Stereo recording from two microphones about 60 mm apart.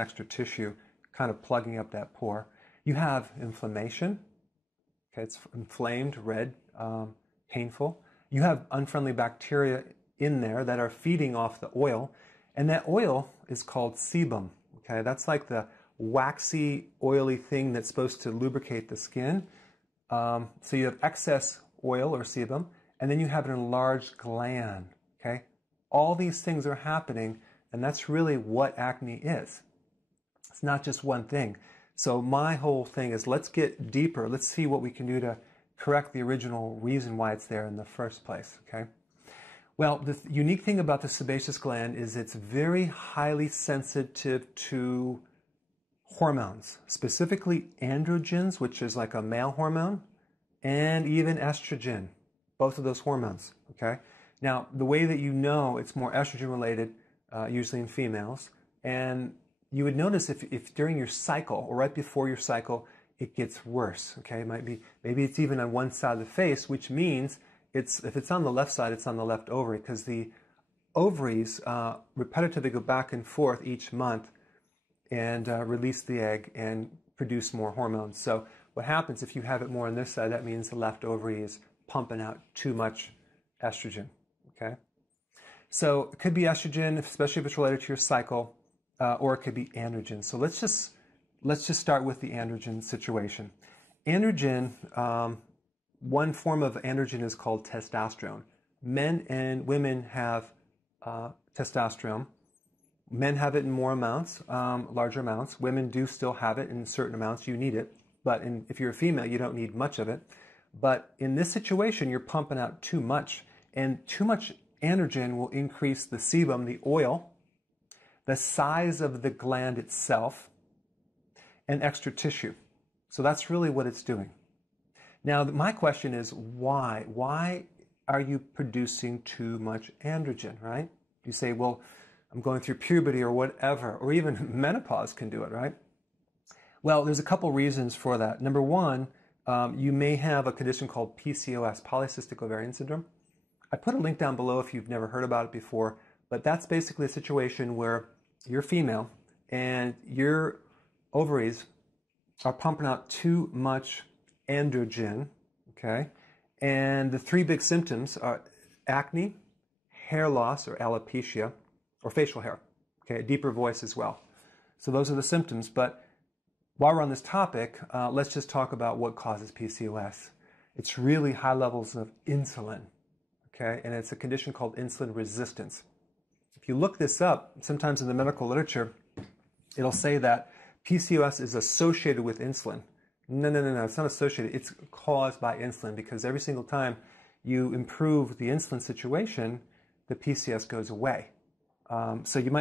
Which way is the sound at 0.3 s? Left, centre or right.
Left.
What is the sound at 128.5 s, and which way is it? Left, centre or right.
Speech, left.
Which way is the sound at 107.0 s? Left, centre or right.
Left.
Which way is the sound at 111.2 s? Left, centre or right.
Left.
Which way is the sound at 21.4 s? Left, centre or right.
Left.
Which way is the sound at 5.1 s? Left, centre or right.
Left.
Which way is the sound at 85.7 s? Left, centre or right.
Left.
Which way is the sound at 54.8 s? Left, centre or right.
Left.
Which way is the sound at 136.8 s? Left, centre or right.
Left.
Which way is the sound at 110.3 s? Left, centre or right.
Left.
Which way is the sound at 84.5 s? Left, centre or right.
Left.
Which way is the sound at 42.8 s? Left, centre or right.
Left.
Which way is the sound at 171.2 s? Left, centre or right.
Left.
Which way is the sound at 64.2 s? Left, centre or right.
Left.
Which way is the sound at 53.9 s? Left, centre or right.
Left.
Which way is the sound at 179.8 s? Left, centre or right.
Left.